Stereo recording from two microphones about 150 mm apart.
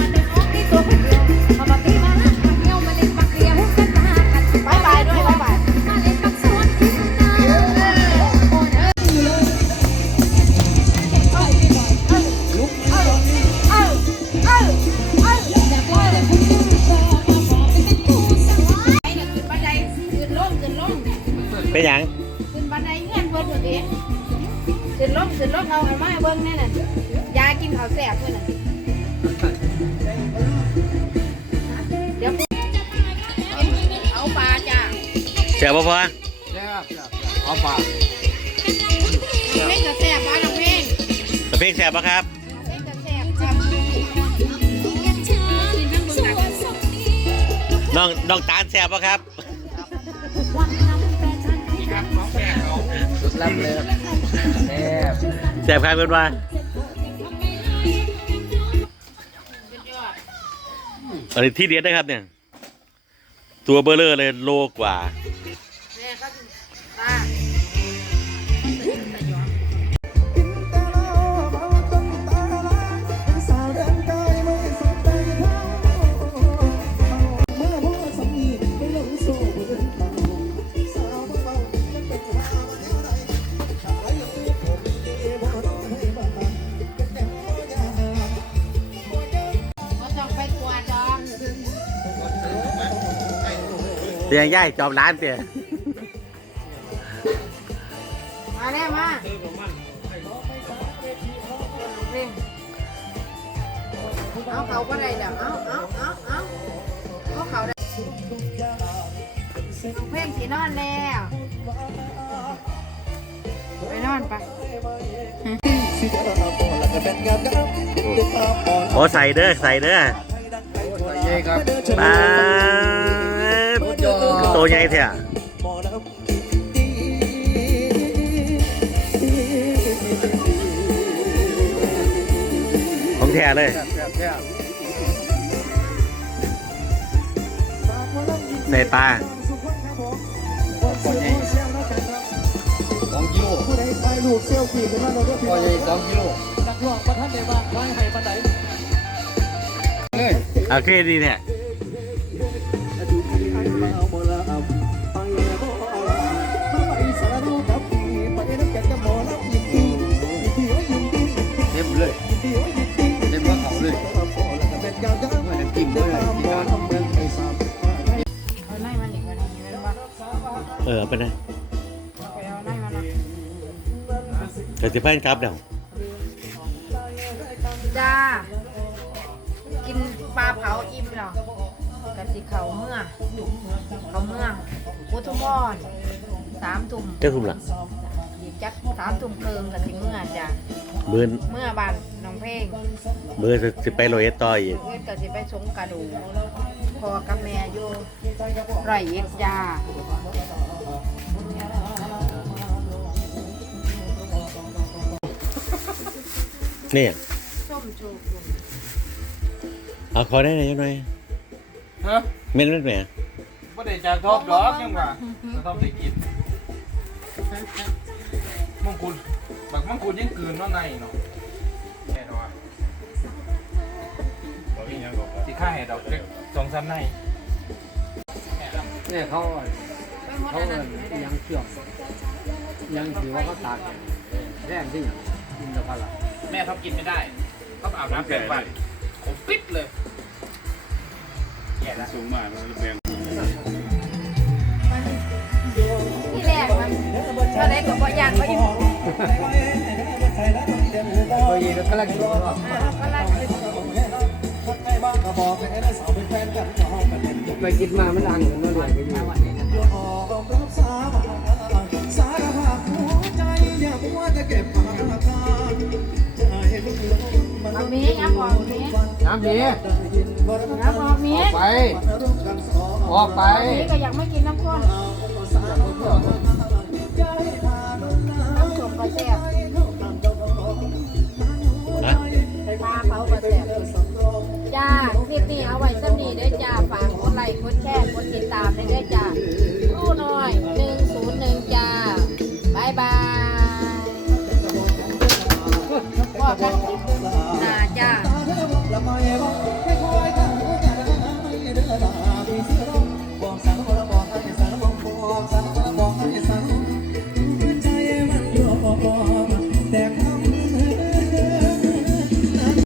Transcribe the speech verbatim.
เป็นยังขึ้นบันไดเงี้ยเพิ่นเมื่อกี้ขึ้นลงขึ้นลงเอาเอาไม้เบิ้งนี่น่ะยากินข้าวแซ่บเพิ่นน่ะเดี๋ยวเอาปลาจ้าแซ่บบ่พอแซ่บเอาปลาเพลงจะแซ่บบ้านน้องเพลงเพลงแซ่บป่ะครับเพลงจะแซ่บครับน้องน้องตาลแซ่บป่ะครับสุดล้ำเลยแซ่บแซ่บใครเป็นว่าอะไรที่เด็ดได้ครับเนี่ยตัวเบอร์เลอร์เลยโลกว่าเตียงย่ายจอบร้านเตียมาแล้วมาเอาเขาก็ได้เดี๋ยวเอาเอาเอาเอาเอาเขาได้เพลงสีนอนแล้วไปนอนไปโอ้ใส่เด้อใส่เด้อป้าตัวใหญ่เถอะของแท้เลยใส่ปลาสองกิโลพอใหญ่สองกิโลนักร้องประทัดในบ้านร้อยไห้ปันไหนโอเคดีเนี่ยเต็มเลยเต็มว่าเขาเลยเหมือนกินเลยเออไปเลย เกิดจะไปครับเดี๋ยวจ้ากินปลาเผาอิ่มแล้วกะสิเขาเมื่อเขาเมื่อพุทธมอนสามทุ่มเจ้าทุ่มหลังจักสามทุ่มเกินกะสิเมื่อจ้าเมื่อเมื่อบ้านน้องเพลงเมื่อสิไปโรยต่ออีกเมื่อกะสิไปสงกระดูพอกับแม่อยู่ไรเอ็ดจ้าเนี่ยเอาขอได้ไหนยังไงฮะเม็ดเม็ดไหมไม่ได้จะทบดอกยังว่าจะต้องไปกินมังคุดบักมังคุดยังกลืนว่าในเนาะแน่นอนที่ข้าแห่ดอกเล็กสองซ้ำในเนี่ยเขาเขายังเชื่อมยังถือว่าเขาตากแร่ที่อย่างอินทผลัมแม่เขากินไม่ได้ต้องอาบน้ำแปรงฟันผมปิดเลยแย่แล้วสูงมากแล้วแปรงที่แรกมันก็ได้กับพ่อยางก็อิ่มพ่อยก็กำลังกินก็ไปกินมามันดังมันอร่อยไปอยู่สารภาพหัวใจอย่ามัวจะเก็บอาการเอาเมียอย่าบอกเมียน้ำเมียอย่าบอกเมียไปออกไปเมียก็ยังไม่กินน้ำข้นน้ำส้มปลาแซ่บปลาเผาปลาแซ่บจ้าคลิปนี้เอาไว้สักนิดเด้อจ้าฝากกดไลค์กดแชร์กดติดตามได้เด้อจ้ารู้หน่อยหนึ่งศูนย์หนึ่งจ้าบายบายพ่อกันน่าจ้า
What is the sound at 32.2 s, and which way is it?
Music, 65° right (ahead or behind).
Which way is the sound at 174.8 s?
45° left (ahead or behind).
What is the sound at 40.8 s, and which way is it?
Music, 90° left.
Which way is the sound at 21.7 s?
10° right (ahead or behind).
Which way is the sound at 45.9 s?
60° left (ahead or behind).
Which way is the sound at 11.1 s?
45° left (ahead or behind).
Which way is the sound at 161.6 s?
35° left (ahead or behind).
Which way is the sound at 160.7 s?
35° left (ahead or behind).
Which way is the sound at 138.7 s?
20° left (ahead or behind).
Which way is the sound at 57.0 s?
55° left (ahead or behind).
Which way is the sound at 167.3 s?
10° left (ahead or behind).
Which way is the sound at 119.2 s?
15° left (ahead or behind).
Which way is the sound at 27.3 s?
45° right (ahead or behind).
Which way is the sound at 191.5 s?
Centre (ahead or behind).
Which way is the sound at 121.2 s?
50° left (ahead or behind).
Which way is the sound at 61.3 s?
10° left (ahead or behind).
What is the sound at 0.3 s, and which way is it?
Music, 15° right (ahead or behind).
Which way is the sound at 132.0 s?
75° left (ahead or behind).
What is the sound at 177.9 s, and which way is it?
Music, 15° right (ahead or behind).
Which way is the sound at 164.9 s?
40° left (ahead or behind).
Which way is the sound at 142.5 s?
35° left (ahead or behind).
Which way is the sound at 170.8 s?
50° left (ahead or behind).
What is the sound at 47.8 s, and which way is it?
Speech, 25° left (ahead or behind).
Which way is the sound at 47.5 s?
55° left (ahead or behind).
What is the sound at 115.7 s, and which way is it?
Music, 65° left (ahead or behind).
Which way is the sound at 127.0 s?
70° left (ahead or behind).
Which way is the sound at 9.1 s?
45° left (ahead or behind).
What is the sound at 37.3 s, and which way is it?
Music, 70° left (ahead or behind).